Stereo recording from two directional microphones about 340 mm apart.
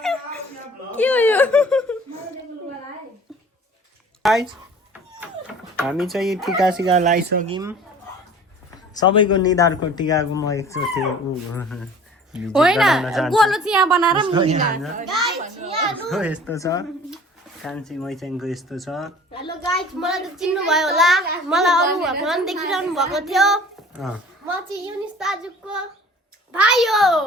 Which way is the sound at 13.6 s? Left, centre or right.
Centre.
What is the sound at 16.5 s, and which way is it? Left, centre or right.
A woman's voice, centre.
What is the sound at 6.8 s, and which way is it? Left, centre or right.
Speech, right.